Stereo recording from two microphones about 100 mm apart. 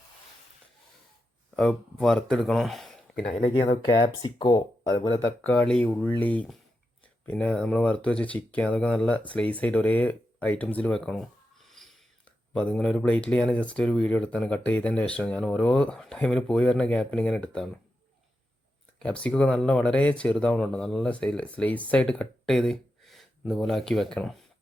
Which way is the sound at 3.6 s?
40° left (ahead or behind).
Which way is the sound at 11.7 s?
5° left (ahead or behind).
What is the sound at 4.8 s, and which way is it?
Speech, 30° left (ahead or behind).